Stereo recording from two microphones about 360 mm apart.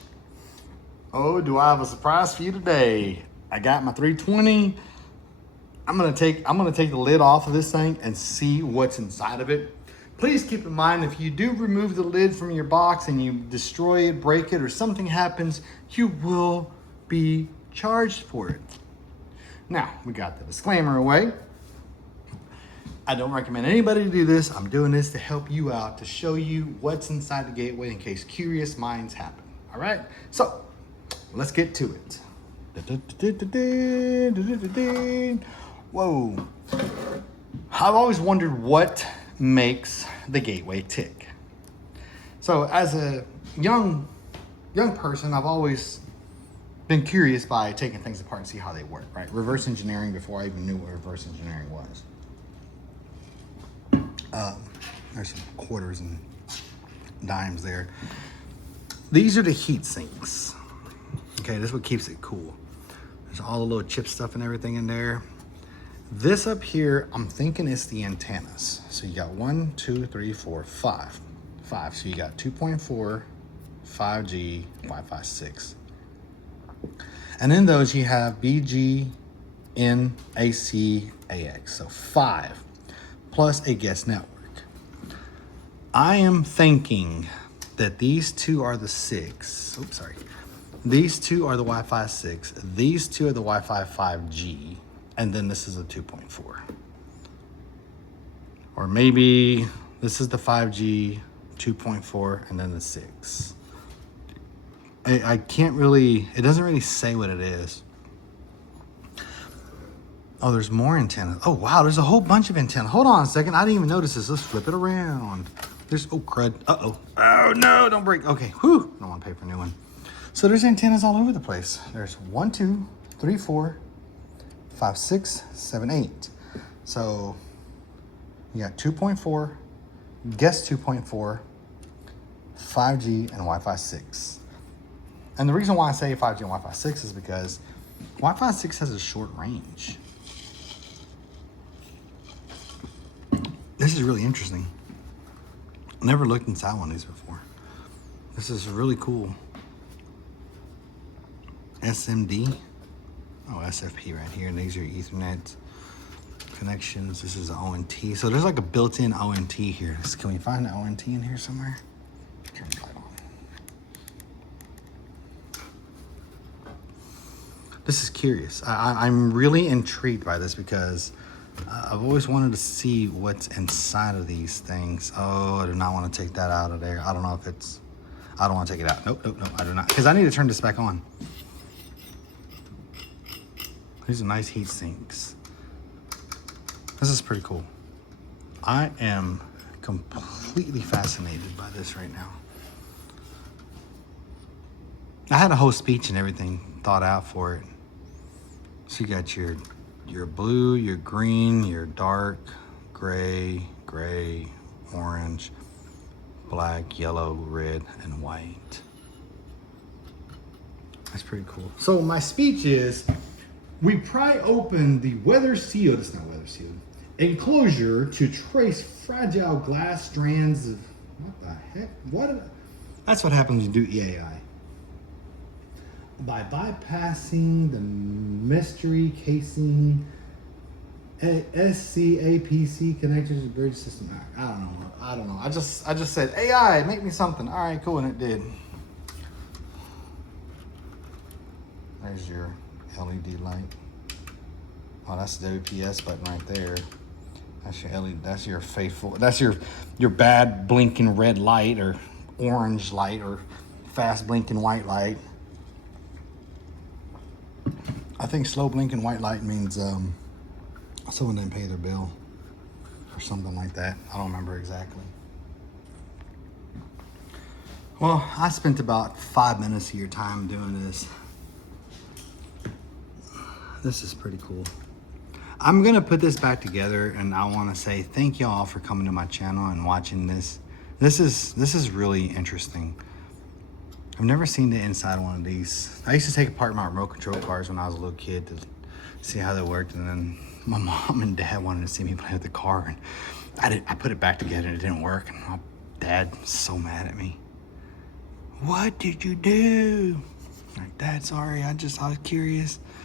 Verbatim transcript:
Oh, do I have a surprise for you today? I got my three twenty. I'm gonna take I'm gonna take the lid off of this thing and see what's inside of it. Please keep in mind, if you do remove the lid from your box and you destroy it, break it, or something happens, you will be charged for it. Now, we got the disclaimer away. I don't recommend anybody to do this. I'm doing this to help you out, to show you what's inside the Gateway in case curious minds happen. All right, so let's get to it. Whoa. I've always wondered what makes the Gateway tick. So as a young young person, I've always been curious by taking things apart and see how they work, right? Reverse engineering before I even knew what reverse engineering was. Uh, there's some quarters and dimes there. These are the heat sinks. Okay, this is what keeps it cool. There's all the little chip stuff and everything in there. This up here, I'm thinking it's the antennas. So you got one, two, three, four, five. Five, so you got two point four, five G, Wi-Fi six. And in those you have B G, N, A C, A X, so five, plus a guest network. I am thinking that these two are the six. Oops, sorry. These two are the Wi-Fi six. These two are the Wi-Fi five G. And then this is a two point four. Or maybe this is the five G, two point four, and then the six. I, I can't really, it doesn't really say what it is. Oh, there's more antennas. Oh, wow, there's a whole bunch of antennas. Hold on a second, I didn't even notice this. Let's flip it around. There's, oh, crud. Uh-oh. Oh, no, don't break. Okay, whew. Don't want to pay for a new one. So there's antennas all over the place. There's one, two, three, four, five, six, seven, eight. So you got two point four, guest two point four, five G, and Wi-Fi six. And the reason why I say five G and Wi-Fi six is because Wi-Fi six has a short range. This is really interesting. Never looked inside one of these before. This is really cool. S M D. Oh, S F P right here. And these are Ethernet connections. This is an O N T. So there's like a built-in O N T here. So can we find an O N T in here somewhere? Turn the light on. This is curious. I, I'm really intrigued by this because uh, I've always wanted to see what's inside of these things. Oh, I do not want to take that out of there. I don't know if it's, I don't want to take it out. Nope, nope, nope, I do not. Because I need to turn this back on. These are nice heat sinks. This is pretty cool. I am completely fascinated by this right now. I had a whole speech and everything thought out for it. So you got your your blue, your green, your dark, gray, gray, orange, black, yellow, red, and white. That's pretty cool. So my speech is, we pry open the weather sealed, it's not weather sealed, enclosure to trace fragile glass strands of, what the heck? What? Did I, that's what happens when you do E A I. By bypassing the mystery casing, S C A P C connectors to bridge system. I don't know. I don't know. I just I just said A I, make me something. All right, cool, and it did. There's your L E D light. Oh, that's the W P S button right there. That's your L E D. That's your faithful. That's your your bad blinking red light or orange light or fast blinking white light. I think slow blinking white light means um, someone didn't pay their bill or something like that. I don't remember exactly. Well, I spent about five minutes of your time doing this. This is pretty cool. I'm gonna put this back together, and I want to say thank y'all for coming to my channel and watching this. This is this is really interesting. I've never seen the inside of one of these. I used to take apart my remote control cars when I was a little kid to see how they worked, and then my mom and dad wanted to see me play with the car, and I did. I put it back together and it didn't work, and my dad was so mad at me. What did you do? I'm like, Dad, sorry. I just I was curious.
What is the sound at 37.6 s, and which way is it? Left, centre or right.
Speech, centre.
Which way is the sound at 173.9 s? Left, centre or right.
Left.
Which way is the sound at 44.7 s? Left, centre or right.
Centre.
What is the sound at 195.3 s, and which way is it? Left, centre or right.
Speech, centre.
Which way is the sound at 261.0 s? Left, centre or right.
Centre.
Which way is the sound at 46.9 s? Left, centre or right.
Centre.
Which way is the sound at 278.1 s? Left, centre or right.
Left.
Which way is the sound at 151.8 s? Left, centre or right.
Centre.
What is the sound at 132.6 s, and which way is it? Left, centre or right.
Speech, centre.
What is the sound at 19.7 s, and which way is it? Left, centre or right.
A man's voice, centre.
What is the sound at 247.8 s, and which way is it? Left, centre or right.
Speech, centre.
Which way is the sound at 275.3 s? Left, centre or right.
Left.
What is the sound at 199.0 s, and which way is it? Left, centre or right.
Speech, centre.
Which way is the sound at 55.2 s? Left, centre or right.
Centre.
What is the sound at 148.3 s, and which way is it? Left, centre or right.
Speech, centre.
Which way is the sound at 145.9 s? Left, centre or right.
Centre.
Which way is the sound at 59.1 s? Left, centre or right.
Centre.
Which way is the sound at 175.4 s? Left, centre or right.
Left.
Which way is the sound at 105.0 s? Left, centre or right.
Centre.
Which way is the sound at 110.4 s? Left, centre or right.
Centre.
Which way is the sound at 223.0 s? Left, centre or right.
Centre.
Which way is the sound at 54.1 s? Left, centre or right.
Centre.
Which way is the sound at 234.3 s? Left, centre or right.
Centre.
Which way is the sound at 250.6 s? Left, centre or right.
Left.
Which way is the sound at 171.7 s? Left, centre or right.
Left.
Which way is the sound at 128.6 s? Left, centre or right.
Centre.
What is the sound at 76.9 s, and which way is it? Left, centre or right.
Speech, centre.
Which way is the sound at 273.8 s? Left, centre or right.
Centre.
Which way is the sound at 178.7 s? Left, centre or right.
Left.